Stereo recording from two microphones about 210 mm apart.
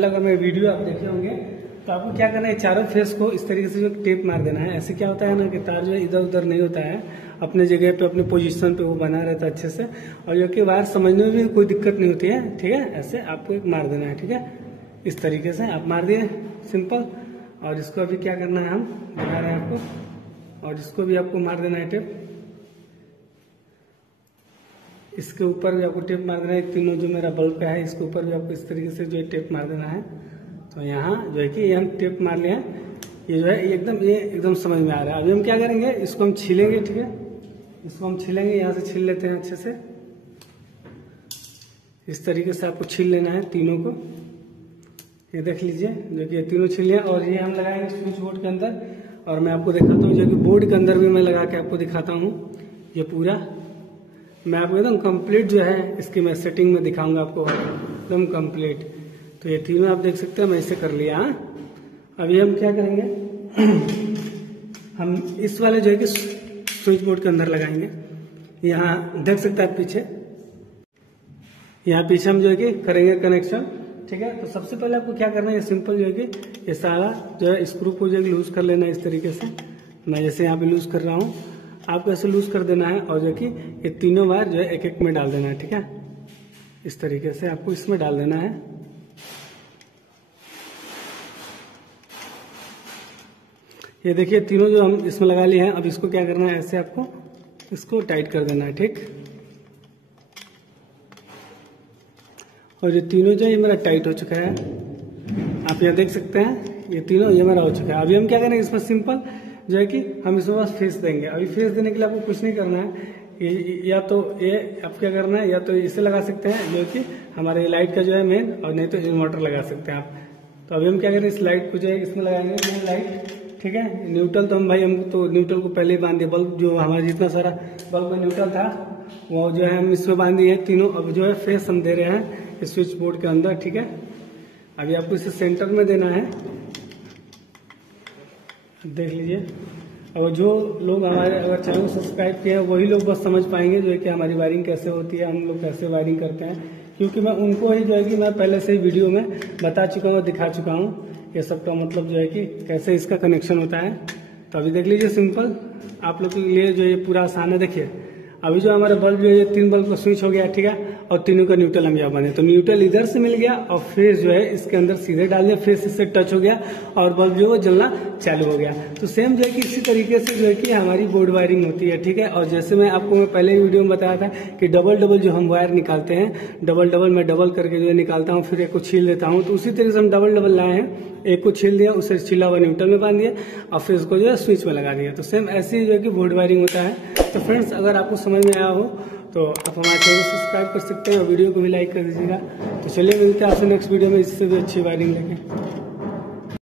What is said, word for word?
अगर मैं वीडियो आप देखे होंगे तो आपको क्या करना है, चारों फेस को इस तरीके से जो टेप मार देना है। ऐसे क्या होता है ना कि तार जो है इधर उधर नहीं होता है, अपने जगह पे अपने पोजीशन पे वो बना रहता है अच्छे से, और जो कि वायर समझने में भी कोई दिक्कत नहीं होती है। ठीक है, ऐसे आपको एक मार देना है। ठीक है, इस तरीके से आप मार दिए सिंपल। और इसको अभी क्या करना है, हम दिखा रहे हैं आपको, और इसको भी आपको मार देना है टेप। इसके ऊपर भी आपको टेप मार देना है। तीनों जो मेरा बल्ब पे है इसके ऊपर भी आपको इस तरीके से जो है टेप मार देना है। तो यहाँ जो है कि ये हम टेप मार लिया है, ये जो है एकदम ये एकदम समझ में आ रहा है। अभी हम क्या करेंगे, इसको हम छीलेंगे। ठीक है, इसको हम छीलेंगे, यहाँ से छील लेते हैं अच्छे से। इस तरीके से आपको छील लेना है तीनों को। ये देख लीजिए जो कि ये तीनों छील लिया, और ये हम लगाएंगे स्विच बोर्ड के अंदर। और मैं आपको दिखाता हूँ जो कि बोर्ड के अंदर भी मैं लगा के आपको दिखाता हूँ। ये पूरा मैं आपको एकदम कंप्लीट जो है इसकी मैं सेटिंग में दिखाऊंगा आपको एकदम कंप्लीट। तो ये तीनों आप देख सकते हैं, मैं इसे कर लिया। हाँ, अभी हम क्या करेंगे, हम इस वाले जो है कि स्विच बोर्ड के अंदर लगाएंगे। यहाँ देख सकते हैं पीछे, यहाँ पीछे हम जो है कि करेंगे कनेक्शन। ठीक है, तो सबसे पहले आपको क्या करना है, ये सिंपल जो है कि ये सारा जो है स्क्रू को जो है लूज कर लेना है इस तरीके से। मैं जैसे यहाँ पे लूज कर रहा हूँ, आपको ऐसे लूज कर देना है, और जो कि ये तीनों वायर जो है एक एक में डाल देना है। ठीक है, इस तरीके से आपको इसमें डाल देना है। ये देखिए तीनों जो हम इसमें लगा लिए हैं। अब इसको क्या करना है, ऐसे आपको इसको टाइट कर देना है। ठीक, और ये तीनों जो है ये मेरा टाइट हो चुका है, आप यहाँ देख सकते हैं। ये तीनों ये मेरा हो चुका है। अभी हम क्या करेंगे, इसमें सिंपल जो है कि हम इसमें बस फेस देंगे। अभी फेस देने के लिए आपको कुछ नहीं करना है, या तो ये आप क्या करना है, या तो इसे लगा सकते हैं जो कि हमारे लाइट का जो है मेन, और नहीं तो इन्वर्टर लगा सकते हैं आप। तो अभी हम क्या करें, इस लाइट को जो है इसमें लगाएंगे मेन लाइट। ठीक है, न्यूट्रल तो हम भाई हम तो न्यूट्रल को पहले ही बांध दिए। बल्ब जो हमारा जितना सारा बल्ब में न्यूट्रल था वो जो है हम इसमें बांध दिए तीनों। अब जो है फेस हम दे रहे हैं इस स्विच बोर्ड के अंदर। ठीक है, अभी आपको इसे सेंटर में देना है, देख लीजिए। और जो लोग हमारे अगर चैनल को सब्सक्राइब किए हैं वही लोग बस समझ पाएंगे जो है कि हमारी वायरिंग कैसे होती है, हम लोग कैसे वायरिंग करते हैं, क्योंकि मैं उनको ही जो है कि मैं पहले से ही वीडियो में बता चुका हूँ, दिखा चुका हूँ ये सब का मतलब जो है कि कैसे इसका कनेक्शन होता है। तो अभी देख लीजिए सिंपल, आप लोग के लिए जो ये पूरा आसान है। देखिए अभी जो हमारा बल्ब जो है तीन बल्ब का स्विच हो गया। ठीक है, और तीनों का न्यूट्रल हम यहाँ बने, तो न्यूट्रल इधर से मिल गया, और फेस जो है इसके अंदर सीधे डाल दिया, फेस इससे टच हो गया, और बल्ब जो है जलना चालू हो गया। तो सेम जो है कि इसी तरीके से जो है कि हमारी बोर्ड वायरिंग होती है। ठीक है, और जैसे मैं आपको मैं पहले ही वीडियो में बताया था कि डबल डबल जो हम वायर निकालते हैं, डबल डबल मैं डबल करके जो है निकालता हूँ, फिर एक को छील देता हूँ। तो उसी तरीके से हम डबल डबल लाए हैं, एक को छील दिया, उसे छीला हुआ न्यूट्रल में बांध दिया, और फिर उसको जो है स्विच में लगा दिया। तो सेम ऐसे ही जो है कि बोर्ड वायरिंग होता है। तो फ्रेंड्स, अगर आपको समझ में आया हो तो आप हमारे चैनल को सब्सक्राइब कर सकते हैं, और वीडियो को भी लाइक कर दीजिएगा। तो चलिए मिलते हैं आपसे नेक्स्ट वीडियो में इससे भी अच्छी वायरिंग लेके।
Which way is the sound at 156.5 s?
50° right (ahead or behind).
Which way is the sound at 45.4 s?
50° right (ahead or behind).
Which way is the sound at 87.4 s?
45° right (ahead or behind).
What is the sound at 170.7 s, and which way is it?
A man's voice, 45° right (ahead or behind).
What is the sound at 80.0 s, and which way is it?
A man's voice, 45° right (ahead or behind).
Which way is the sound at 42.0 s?
50° right (ahead or behind).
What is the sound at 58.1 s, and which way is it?
Speech, 50° right (ahead or behind).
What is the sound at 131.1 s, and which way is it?
A man's voice, 50° right (ahead or behind).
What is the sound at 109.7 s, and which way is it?
A man's voice, 45° right (ahead or behind).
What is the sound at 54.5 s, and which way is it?
Speech, 50° right (ahead or behind).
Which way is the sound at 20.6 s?
50° right (ahead or behind).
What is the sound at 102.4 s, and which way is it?
Speech, 40° right (ahead or behind).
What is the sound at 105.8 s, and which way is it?
A man's voice, 50° right (ahead or behind).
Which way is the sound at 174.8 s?
45° right (ahead or behind).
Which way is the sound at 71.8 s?
45° right (ahead or behind).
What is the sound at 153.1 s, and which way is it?
A man's voice, 45° right (ahead or behind).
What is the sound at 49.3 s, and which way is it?
Speech, 50° right (ahead or behind).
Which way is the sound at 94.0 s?
45° right (ahead or behind).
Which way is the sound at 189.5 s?
Centre (ahead or behind).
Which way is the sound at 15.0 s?
50° right (ahead or behind).